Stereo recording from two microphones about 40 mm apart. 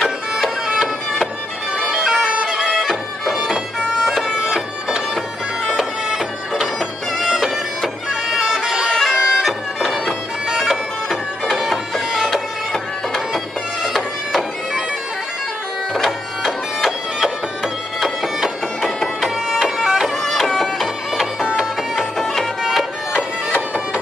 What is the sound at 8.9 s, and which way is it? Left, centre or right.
Bagpipes, centre.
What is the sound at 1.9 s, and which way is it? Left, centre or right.
Bagpipes, centre.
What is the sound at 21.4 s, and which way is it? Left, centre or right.
Music, centre.